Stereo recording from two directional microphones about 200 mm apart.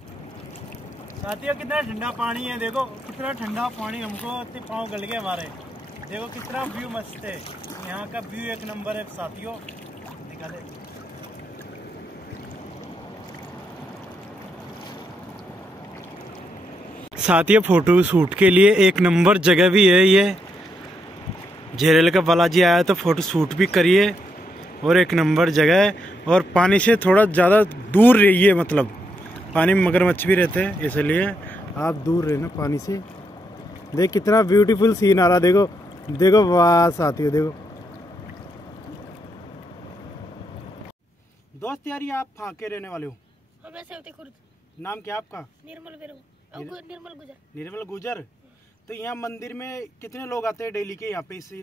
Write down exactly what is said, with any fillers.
साथियों कितना ठंडा पानी है, देखो कितना ठंडा पानी, हमको पाँव गल गए हमारे। देखो कितना व्यू मस्त है, यहाँ का व्यू एक नंबर है साथियों। निकाले साथियों फोटो शूट के लिए एक नंबर जगह भी है ये। झरेल का बालाजी आया तो फोटो शूट भी करिए और एक नंबर जगह है। और पानी से थोड़ा ज़्यादा दूर रहिए, मतलब पानी में मगरमच्छ भी रहते हैं, इसलिए आप दूर रहना पानी से। देख कितना ब्यूटीफुल सीन आ रहा, देखो देखो वाह साथियों देखो। दोस्त यार ये आप फाके रहने वाले हो? मैं सेवती खुर्द। नाम क्या आपका? निर्मल निर्मल गुजर। निर्मल गुजर। तो यहाँ मंदिर में कितने लोग आते हैं डेली के यहाँ पे इस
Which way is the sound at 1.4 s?
5° right (ahead or behind).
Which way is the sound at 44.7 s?
10° left (ahead or behind).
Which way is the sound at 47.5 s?
10° left (ahead or behind).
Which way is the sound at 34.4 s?
20° left (ahead or behind).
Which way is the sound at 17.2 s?
5° right (ahead or behind).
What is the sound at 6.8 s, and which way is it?
Speech, 5° right (ahead or behind).